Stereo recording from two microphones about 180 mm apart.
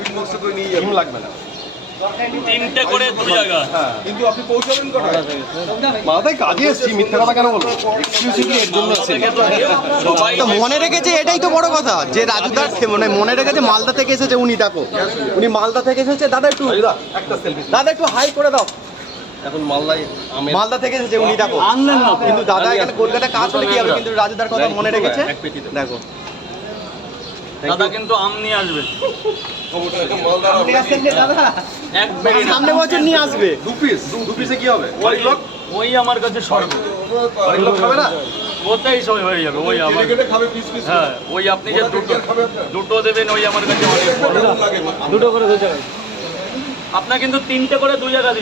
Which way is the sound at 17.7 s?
5° right (ahead or behind).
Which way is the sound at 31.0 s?
55° right (ahead or behind).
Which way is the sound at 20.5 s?
Centre (ahead or behind).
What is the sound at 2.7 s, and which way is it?
Speech, 5° left (ahead or behind).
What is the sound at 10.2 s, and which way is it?
Speech, centre (ahead or behind).